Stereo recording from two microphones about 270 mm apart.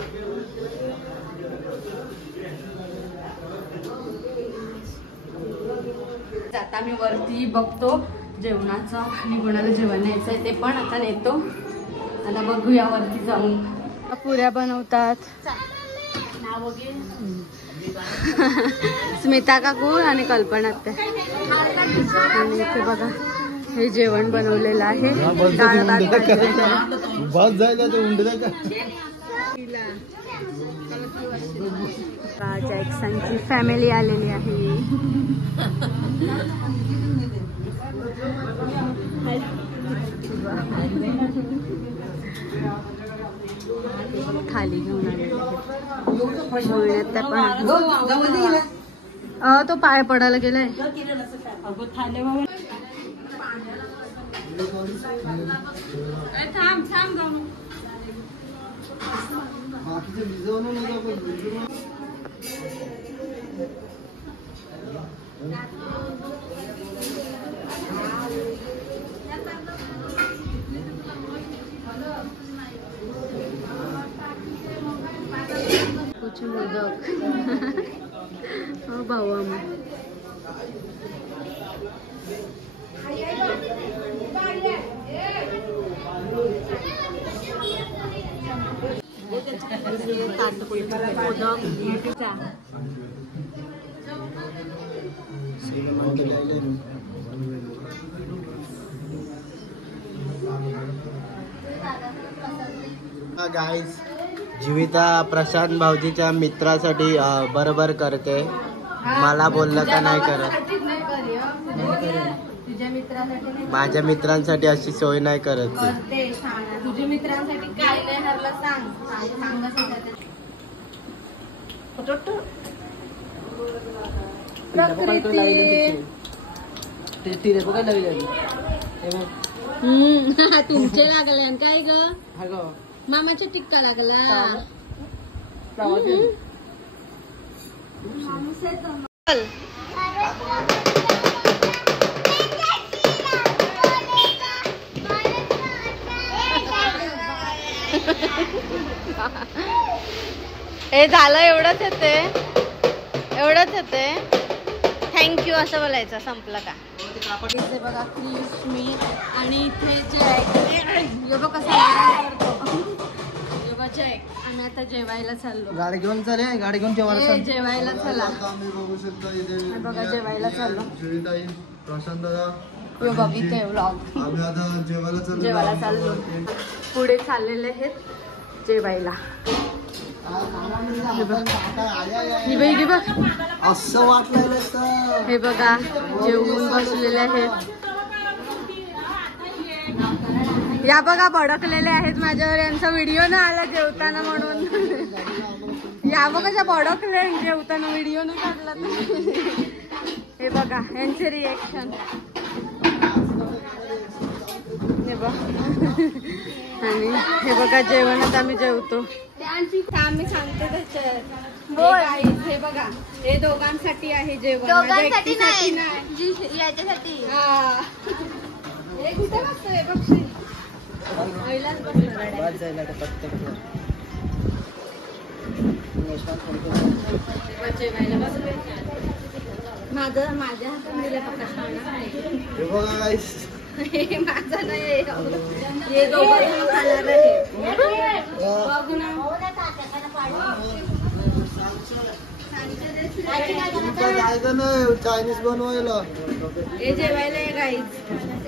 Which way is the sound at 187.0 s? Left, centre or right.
Centre.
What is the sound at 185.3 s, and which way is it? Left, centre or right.
A woman's voice, centre.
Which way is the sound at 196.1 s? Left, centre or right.
Centre.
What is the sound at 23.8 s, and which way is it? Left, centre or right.
A woman's voice, centre.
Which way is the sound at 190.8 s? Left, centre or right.
Centre.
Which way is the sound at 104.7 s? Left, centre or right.
Right.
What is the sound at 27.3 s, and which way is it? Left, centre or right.
A man's voice, right.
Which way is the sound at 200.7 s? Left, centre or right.
Centre.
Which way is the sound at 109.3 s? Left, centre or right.
Centre.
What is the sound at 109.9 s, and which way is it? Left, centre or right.
A man's voice, right.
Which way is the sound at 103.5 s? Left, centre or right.
Centre.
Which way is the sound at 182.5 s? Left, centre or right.
Centre.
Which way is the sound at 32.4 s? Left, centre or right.
Centre.